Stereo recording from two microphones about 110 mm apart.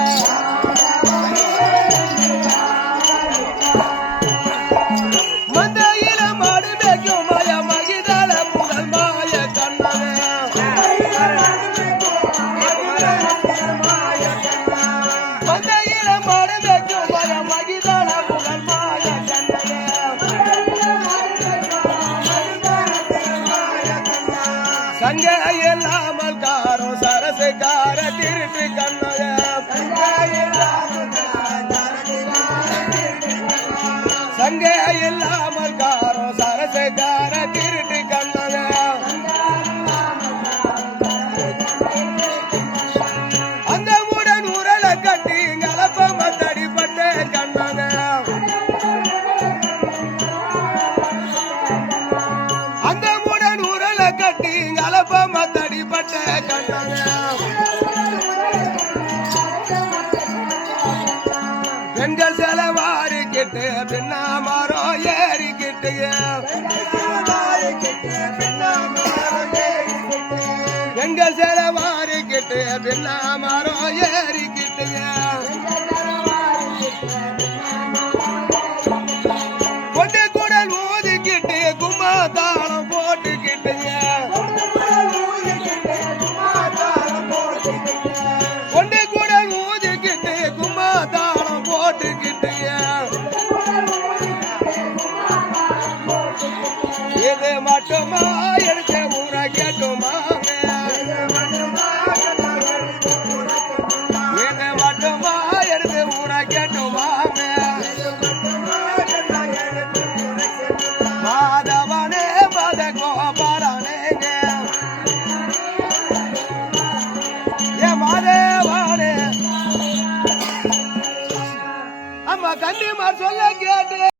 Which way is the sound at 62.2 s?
15° left (ahead or behind).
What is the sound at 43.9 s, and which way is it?
Music, 20° left (ahead or behind).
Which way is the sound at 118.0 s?
25° left (ahead or behind).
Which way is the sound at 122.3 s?
15° left (ahead or behind).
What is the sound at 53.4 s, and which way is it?
Music, 25° left (ahead or behind).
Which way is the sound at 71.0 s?
30° left (ahead or behind).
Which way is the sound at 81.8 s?
30° left (ahead or behind).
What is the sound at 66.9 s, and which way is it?
Music, 30° right (ahead or behind).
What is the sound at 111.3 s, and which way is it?
Music, 25° left (ahead or behind).